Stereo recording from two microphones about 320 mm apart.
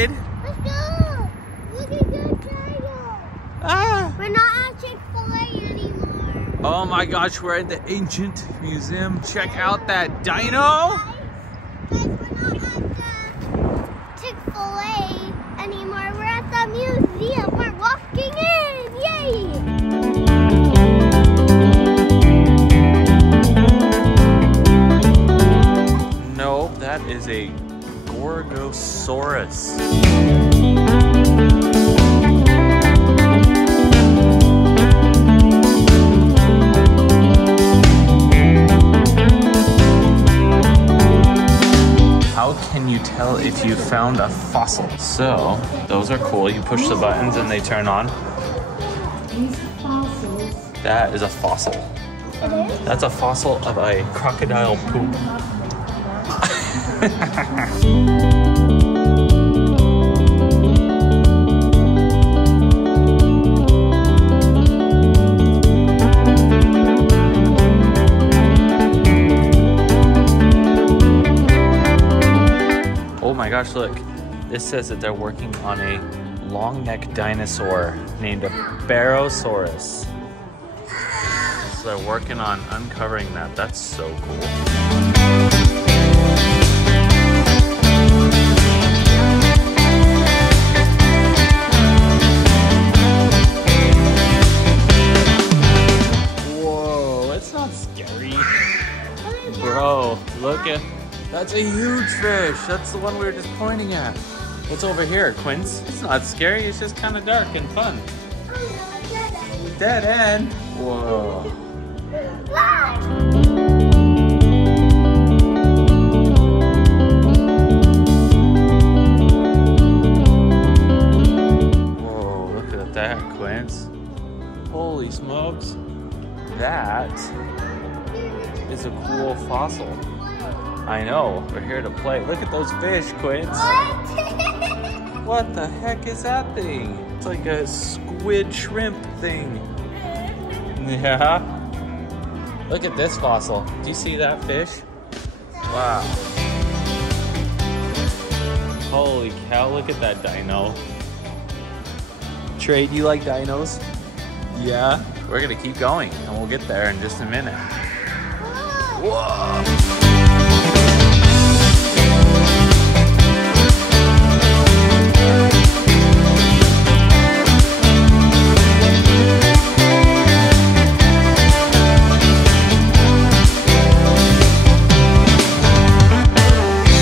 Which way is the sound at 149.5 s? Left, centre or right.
Right.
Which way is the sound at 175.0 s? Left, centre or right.
Centre.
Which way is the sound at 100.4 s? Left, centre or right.
Centre.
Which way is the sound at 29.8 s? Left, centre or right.
Centre.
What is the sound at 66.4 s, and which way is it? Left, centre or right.
Music, centre.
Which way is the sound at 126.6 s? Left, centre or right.
Centre.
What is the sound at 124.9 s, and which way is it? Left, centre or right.
Music, centre.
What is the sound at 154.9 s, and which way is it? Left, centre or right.
Speech, centre.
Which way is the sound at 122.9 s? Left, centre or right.
Centre.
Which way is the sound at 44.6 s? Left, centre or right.
Centre.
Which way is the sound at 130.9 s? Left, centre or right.
Centre.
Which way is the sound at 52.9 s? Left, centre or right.
Centre.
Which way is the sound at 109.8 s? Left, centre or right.
Centre.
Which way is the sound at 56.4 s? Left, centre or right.
Centre.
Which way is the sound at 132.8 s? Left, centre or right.
Centre.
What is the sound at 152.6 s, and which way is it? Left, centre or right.
Speech, centre.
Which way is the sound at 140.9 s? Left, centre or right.
Centre.